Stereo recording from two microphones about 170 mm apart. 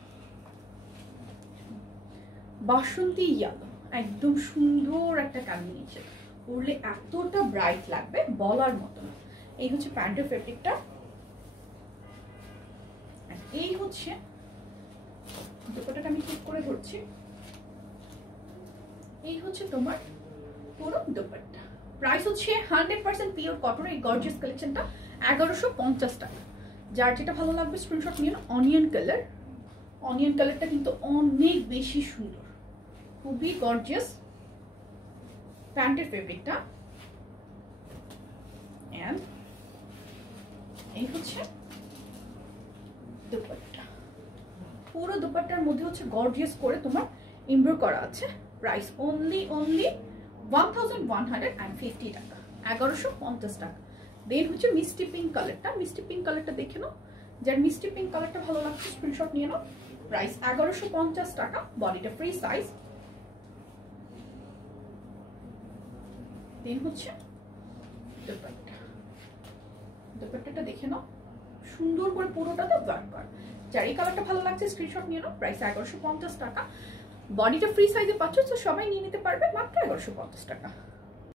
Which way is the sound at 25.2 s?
20° right (ahead or behind).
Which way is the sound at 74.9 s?
20° right (ahead or behind).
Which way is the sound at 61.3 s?
20° right (ahead or behind).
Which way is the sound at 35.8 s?
15° right (ahead or behind).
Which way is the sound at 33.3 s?
20° right (ahead or behind).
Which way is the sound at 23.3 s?
20° right (ahead or behind).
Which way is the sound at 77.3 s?
20° right (ahead or behind).